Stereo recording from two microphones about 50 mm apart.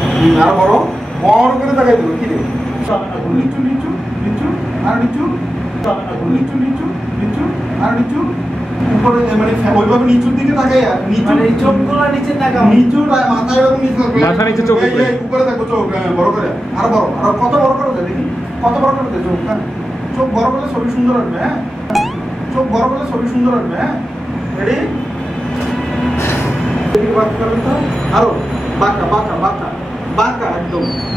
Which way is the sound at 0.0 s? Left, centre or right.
Centre.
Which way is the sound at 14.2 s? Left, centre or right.
Left.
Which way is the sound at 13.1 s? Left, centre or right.
Centre.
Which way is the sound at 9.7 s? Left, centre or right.
Centre.